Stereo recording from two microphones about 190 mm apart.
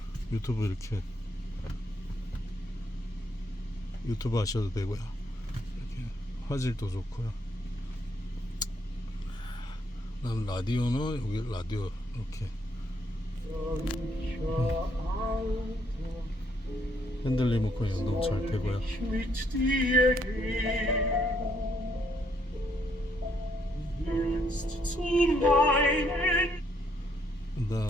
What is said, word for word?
유튜브 이렇게 유튜브 하셔도 되고요. 이렇게 화질도 좋고요. 그다음 라디오는 여기 라디오 이렇게 핸들 리모컨 연동 잘 되고요. 그다음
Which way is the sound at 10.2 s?
20° left (ahead or behind).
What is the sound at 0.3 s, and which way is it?
Speech, 15° left (ahead or behind).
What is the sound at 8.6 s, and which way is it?
Vehicle, 20° left (ahead or behind).